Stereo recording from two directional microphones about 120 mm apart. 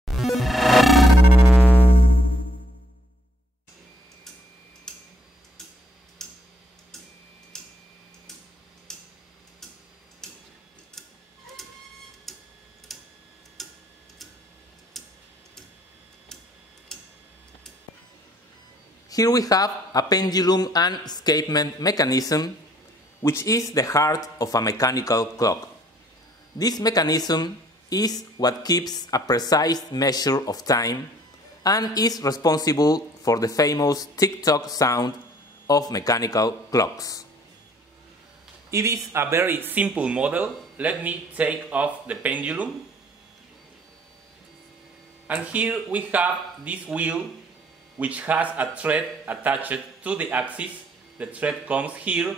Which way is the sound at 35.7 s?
30° left (ahead or behind).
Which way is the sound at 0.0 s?
Centre (ahead or behind).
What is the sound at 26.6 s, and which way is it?
Speech, 30° left (ahead or behind).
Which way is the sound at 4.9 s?
5° left (ahead or behind).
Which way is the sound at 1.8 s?
50° left (ahead or behind).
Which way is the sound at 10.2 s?
5° left (ahead or behind).